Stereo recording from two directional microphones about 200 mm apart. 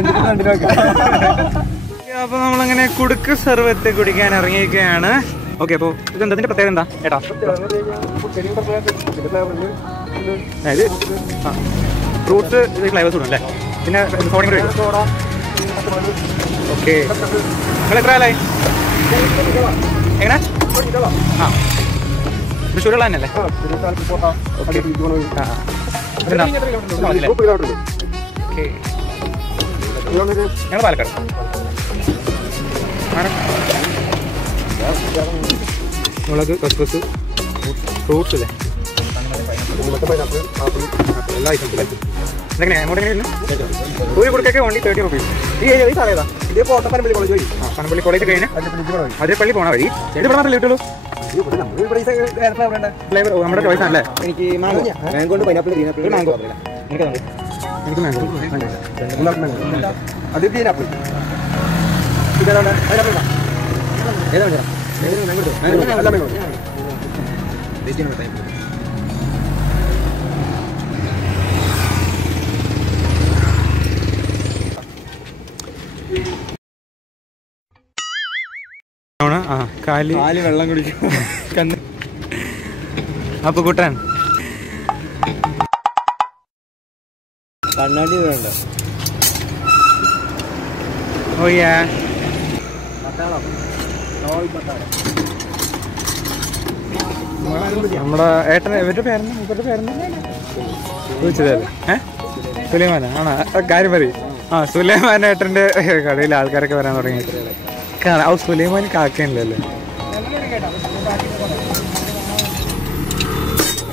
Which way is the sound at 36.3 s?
Centre (ahead or behind).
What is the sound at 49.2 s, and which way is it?
Speech, 10° right (ahead or behind).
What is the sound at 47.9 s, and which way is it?
Speech, centre (ahead or behind).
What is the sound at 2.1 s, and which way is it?
Speech, centre (ahead or behind).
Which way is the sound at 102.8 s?
15° right (ahead or behind).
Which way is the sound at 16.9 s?
Centre (ahead or behind).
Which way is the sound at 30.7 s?
5° left (ahead or behind).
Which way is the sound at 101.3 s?
10° left (ahead or behind).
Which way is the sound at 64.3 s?
55° right (ahead or behind).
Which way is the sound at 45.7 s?
15° left (ahead or behind).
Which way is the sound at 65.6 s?
60° right (ahead or behind).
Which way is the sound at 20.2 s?
Centre (ahead or behind).